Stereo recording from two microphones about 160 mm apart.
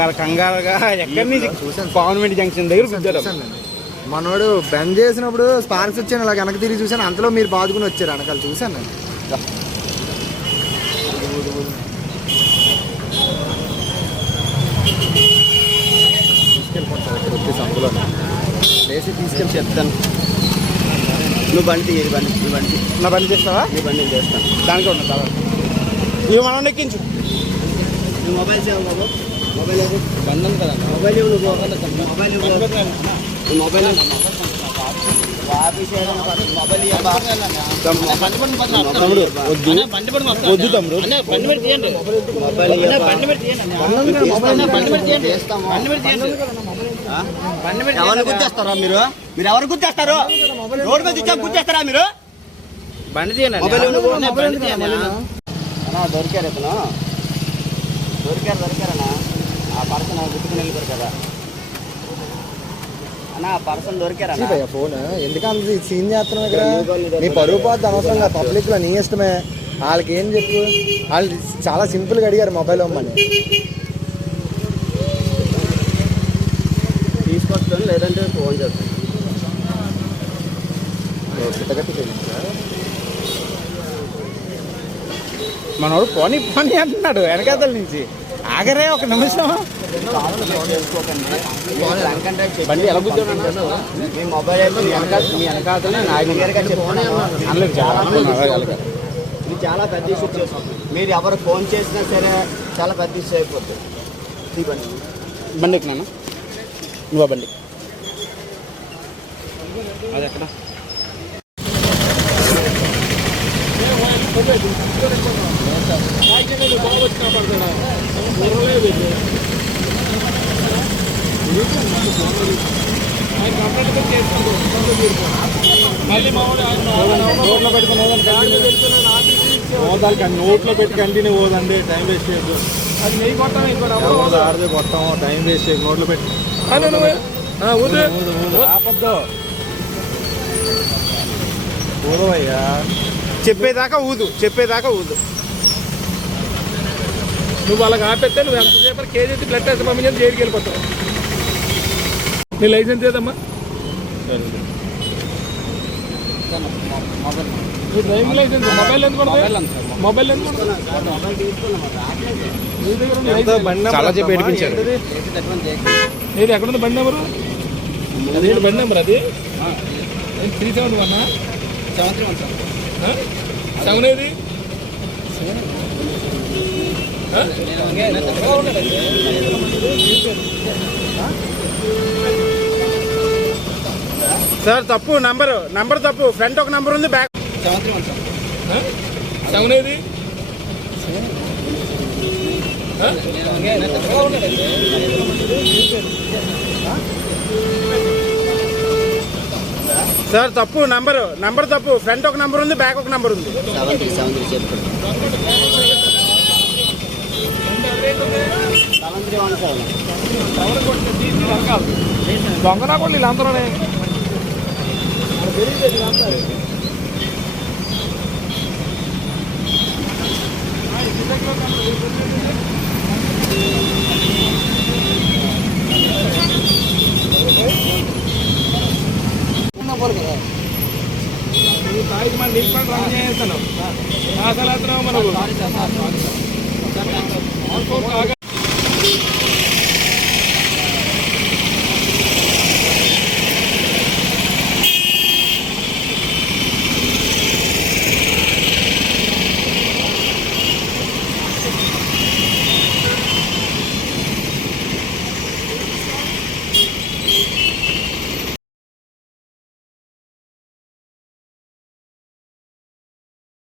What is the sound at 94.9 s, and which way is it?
Speech, 5° left (ahead or behind).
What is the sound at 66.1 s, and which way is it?
Speech, 15° right (ahead or behind).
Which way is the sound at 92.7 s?
Centre (ahead or behind).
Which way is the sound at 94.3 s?
20° right (ahead or behind).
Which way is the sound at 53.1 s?
5° left (ahead or behind).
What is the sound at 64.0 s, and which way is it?
Speech, 10° right (ahead or behind).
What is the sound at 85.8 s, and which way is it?
Speech, 15° right (ahead or behind).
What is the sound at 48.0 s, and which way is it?
Speech, 25° right (ahead or behind).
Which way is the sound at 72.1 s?
15° right (ahead or behind).